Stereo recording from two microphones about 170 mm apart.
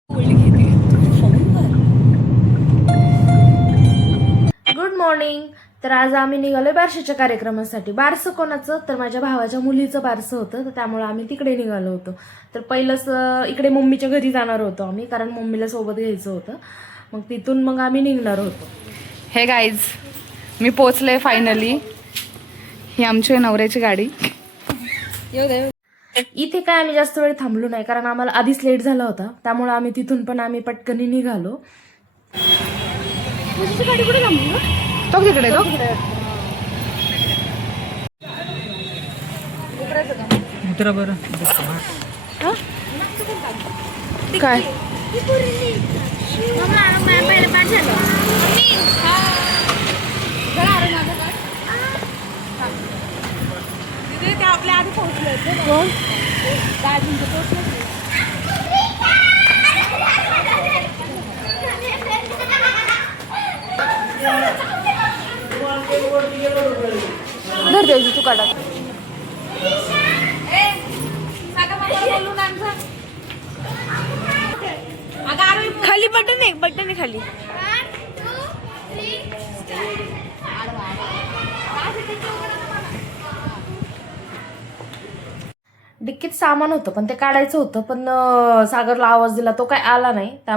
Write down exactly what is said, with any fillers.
Good morning. तर आज आम्ही निघालो बारशाच्या कार्यक्रमासाठी. बारसं कोणाचं तर माझ्या भावाच्या मुलीचं बारसं होतं, तर त्यामुळे आम्ही तिकडे निघालो होतो. तर पहिलंच इकडे मम्मीच्या घरी जाणार होतो आम्ही, कारण मम्मीला सोबत घ्यायचं होतं. मग तिथून मग आम्ही निघणार होतो. हे गाईज, मी पोचले फायनली. ही आमची नवऱ्याची गाडी. इथे काय आम्ही जास्त वेळ थांबलो नाही, कारण आम्हाला आधीच लेट झाला होता. त्यामुळे आम्ही तिथून पण आम्ही पटकनी निघालो. गाडी कुठे थांबली तो तिकडे तो उतरा बरं. काय आपल्या आधी पोहोचले कोण धर द्यायची तू काढा. खाली बटन आहे, बटन आहे खाली. डिक्कीत सामान होतं पण ते काढायचं होतं, पण सागरला आवाज दिला तो काय आला नाही.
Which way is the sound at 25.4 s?
60° left (ahead or behind).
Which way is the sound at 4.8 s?
15° left (ahead or behind).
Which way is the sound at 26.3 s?
10° right (ahead or behind).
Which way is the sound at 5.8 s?
10° left (ahead or behind).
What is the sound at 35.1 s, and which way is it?
Speech, 20° right (ahead or behind).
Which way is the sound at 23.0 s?
15° left (ahead or behind).